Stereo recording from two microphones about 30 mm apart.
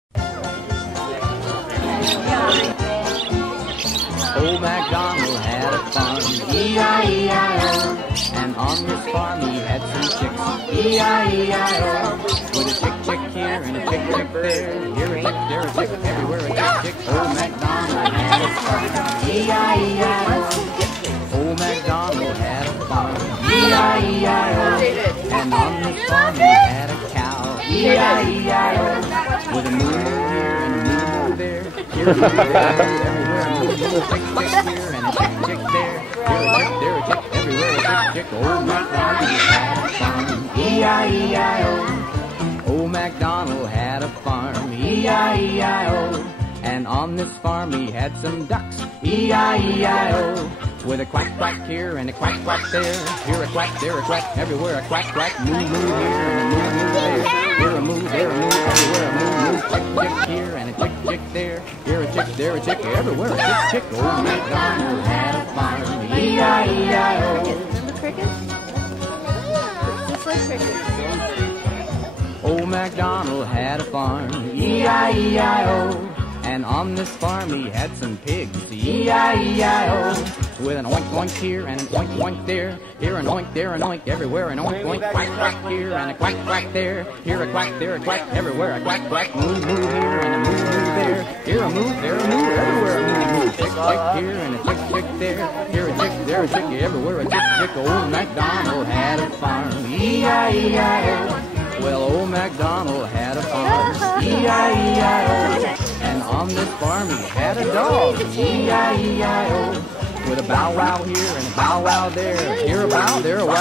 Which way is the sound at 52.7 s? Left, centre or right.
Centre.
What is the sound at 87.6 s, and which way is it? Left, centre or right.
Speech, left.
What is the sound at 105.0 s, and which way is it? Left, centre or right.
Music, left.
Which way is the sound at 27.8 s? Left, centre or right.
Left.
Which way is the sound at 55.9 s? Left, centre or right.
Left.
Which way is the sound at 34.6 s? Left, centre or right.
Right.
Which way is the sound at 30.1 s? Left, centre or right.
Left.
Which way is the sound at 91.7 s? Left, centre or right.
Left.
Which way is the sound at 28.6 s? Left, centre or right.
Left.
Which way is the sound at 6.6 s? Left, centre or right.
Centre.